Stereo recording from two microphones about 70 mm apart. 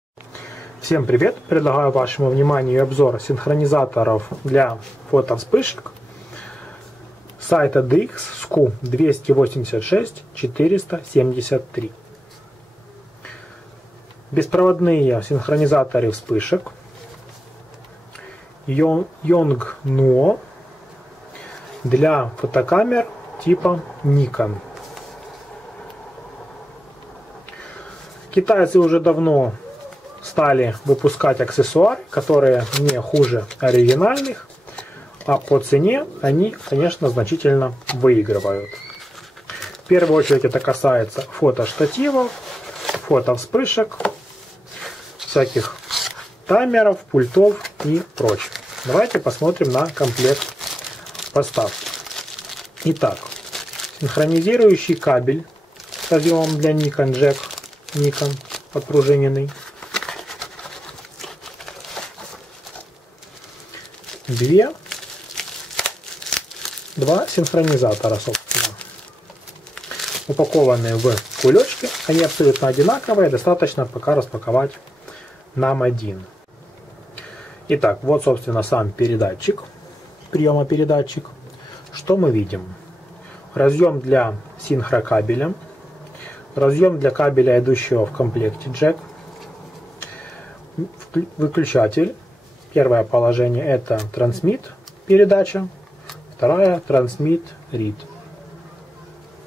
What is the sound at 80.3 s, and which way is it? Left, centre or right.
Speech, left.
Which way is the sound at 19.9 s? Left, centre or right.
Centre.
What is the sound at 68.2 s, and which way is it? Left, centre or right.
Shuffling cards, centre.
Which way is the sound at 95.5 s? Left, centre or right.
Left.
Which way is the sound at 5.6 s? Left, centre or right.
Left.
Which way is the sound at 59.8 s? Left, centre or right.
Centre.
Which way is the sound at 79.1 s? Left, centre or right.
Left.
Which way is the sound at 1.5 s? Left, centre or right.
Centre.